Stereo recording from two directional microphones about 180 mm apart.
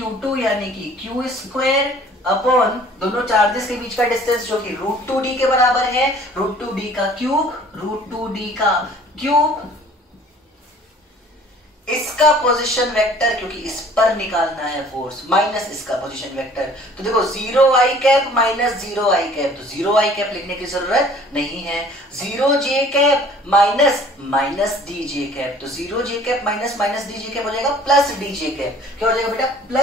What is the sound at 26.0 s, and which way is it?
A man's voice, centre (ahead or behind).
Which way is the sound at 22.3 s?
Centre (ahead or behind).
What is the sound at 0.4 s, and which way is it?
A woman's voice, centre (ahead or behind).